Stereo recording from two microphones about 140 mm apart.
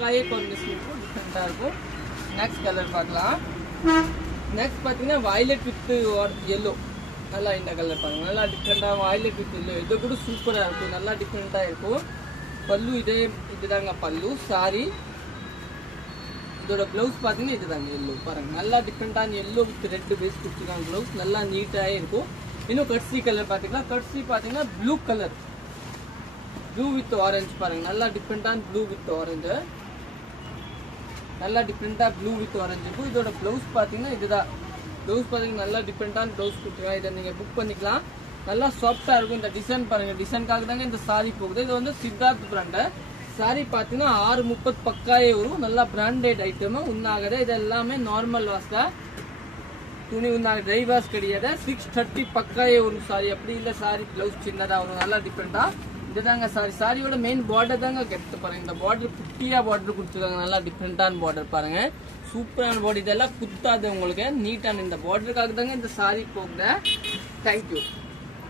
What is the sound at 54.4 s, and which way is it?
Speech, 30° right (ahead or behind).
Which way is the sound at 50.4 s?
20° right (ahead or behind).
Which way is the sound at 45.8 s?
40° right (ahead or behind).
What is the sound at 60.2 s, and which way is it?
Speech, 35° right (ahead or behind).